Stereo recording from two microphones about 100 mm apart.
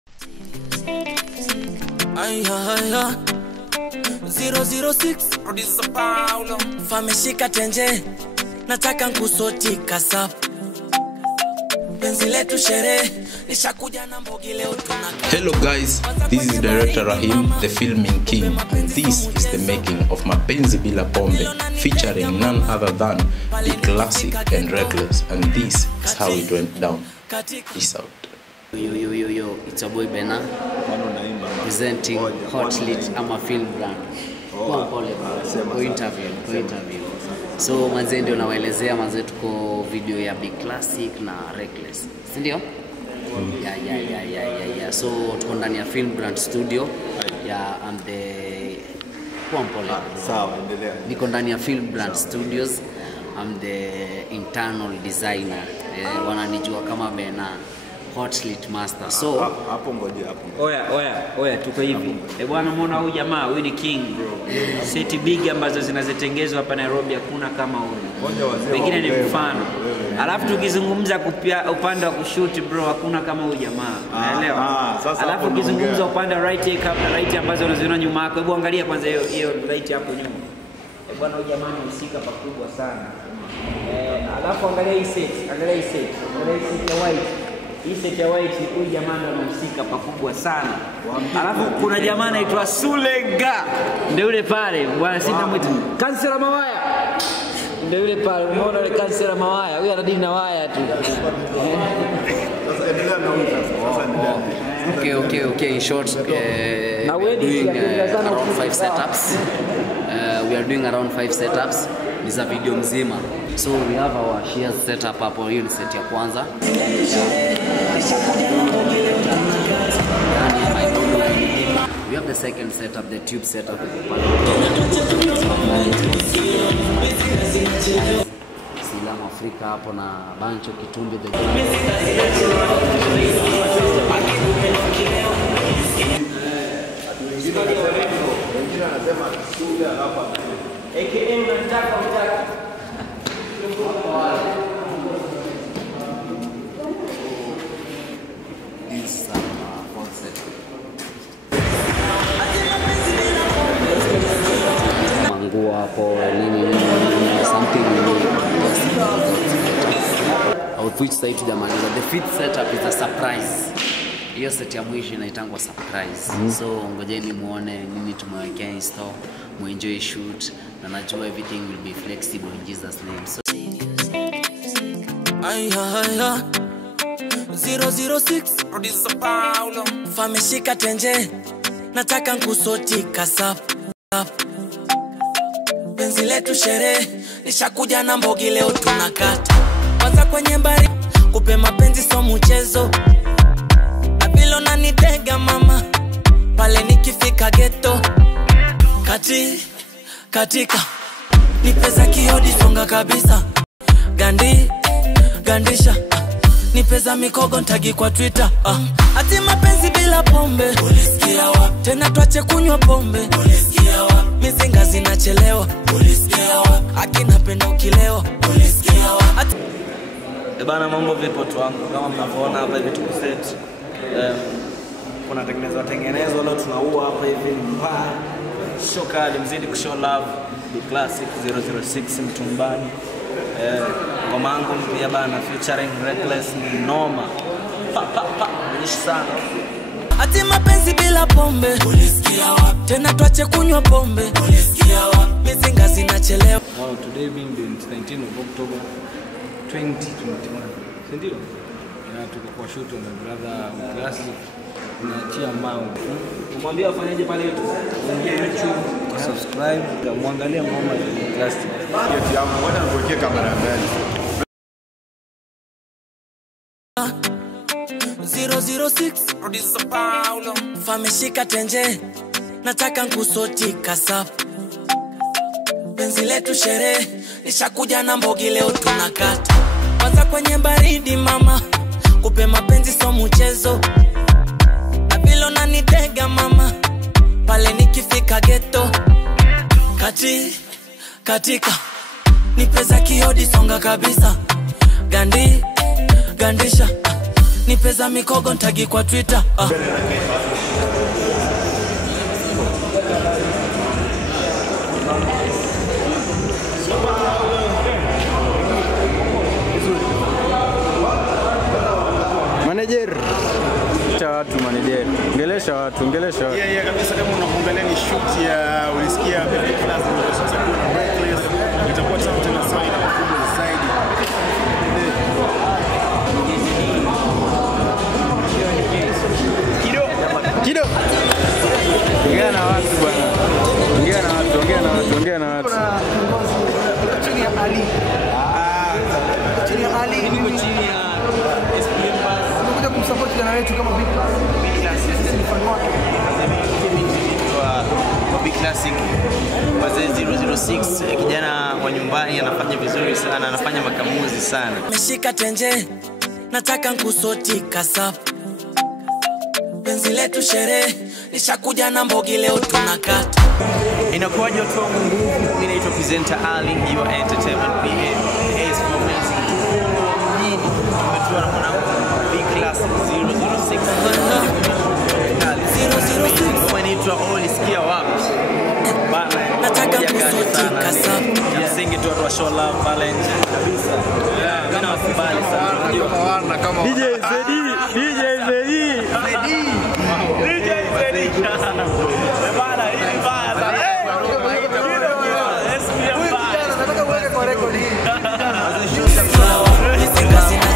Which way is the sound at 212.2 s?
Centre (ahead or behind).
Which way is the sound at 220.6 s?
5° right (ahead or behind).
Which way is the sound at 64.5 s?
15° left (ahead or behind).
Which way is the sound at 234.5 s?
Centre (ahead or behind).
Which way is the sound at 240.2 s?
Centre (ahead or behind).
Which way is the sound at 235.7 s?
Centre (ahead or behind).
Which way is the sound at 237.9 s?
Centre (ahead or behind).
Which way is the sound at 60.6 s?
30° right (ahead or behind).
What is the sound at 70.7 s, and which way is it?
A man's voice, centre (ahead or behind).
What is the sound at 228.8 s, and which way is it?
A man's voice, 15° left (ahead or behind).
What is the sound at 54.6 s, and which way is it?
A man's voice, 5° left (ahead or behind).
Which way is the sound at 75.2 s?
15° right (ahead or behind).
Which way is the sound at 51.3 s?
5° right (ahead or behind).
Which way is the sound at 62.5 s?
Centre (ahead or behind).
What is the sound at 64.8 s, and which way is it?
A man's voice, centre (ahead or behind).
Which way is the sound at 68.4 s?
Centre (ahead or behind).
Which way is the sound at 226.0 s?
25° left (ahead or behind).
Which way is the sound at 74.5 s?
15° left (ahead or behind).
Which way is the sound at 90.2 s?
25° left (ahead or behind).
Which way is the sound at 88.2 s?
55° left (ahead or behind).